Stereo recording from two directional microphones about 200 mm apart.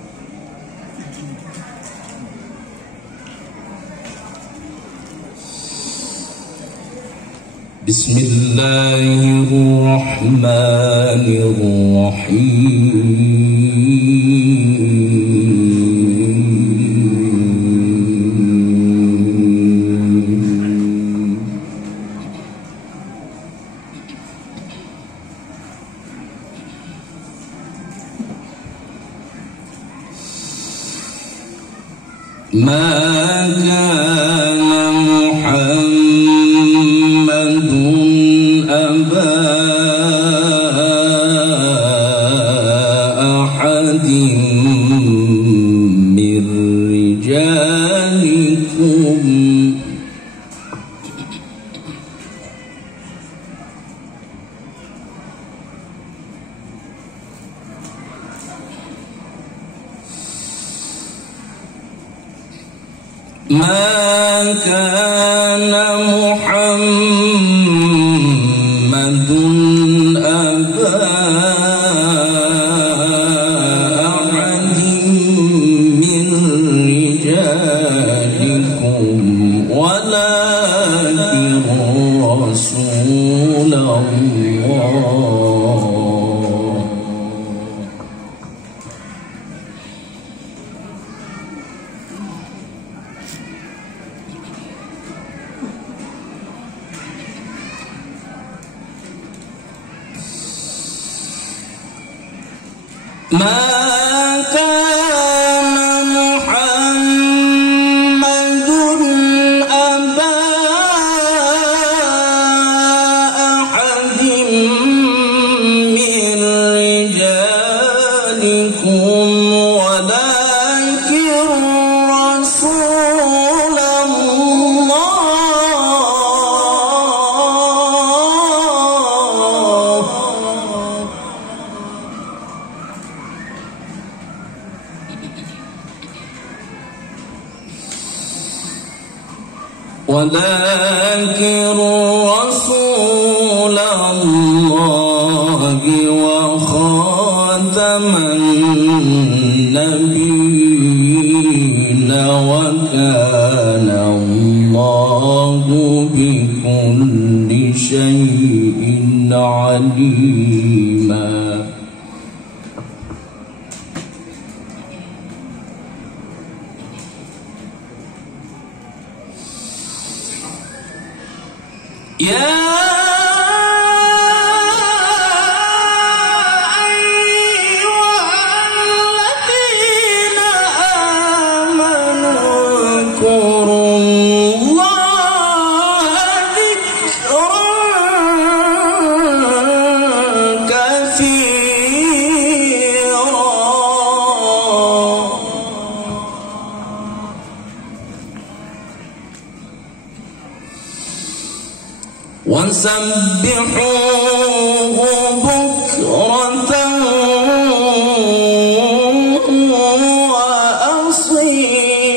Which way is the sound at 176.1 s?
20° left (ahead or behind).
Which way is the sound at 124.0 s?
20° left (ahead or behind).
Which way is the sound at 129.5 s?
20° left (ahead or behind).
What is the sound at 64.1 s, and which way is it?
Mantra, 25° left (ahead or behind).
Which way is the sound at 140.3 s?
25° left (ahead or behind).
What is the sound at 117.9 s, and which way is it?
Music, 20° left (ahead or behind).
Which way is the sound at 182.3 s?
20° left (ahead or behind).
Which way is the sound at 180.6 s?
20° left (ahead or behind).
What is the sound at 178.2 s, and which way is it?
Singing, 20° left (ahead or behind).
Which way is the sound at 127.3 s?
25° left (ahead or behind).